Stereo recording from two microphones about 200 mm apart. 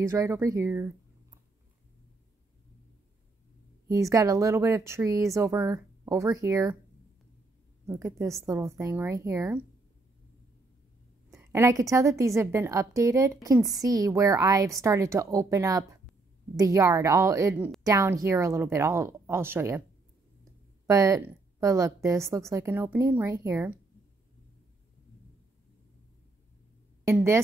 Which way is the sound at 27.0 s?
15° right (ahead or behind).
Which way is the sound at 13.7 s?
20° right (ahead or behind).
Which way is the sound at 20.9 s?
15° right (ahead or behind).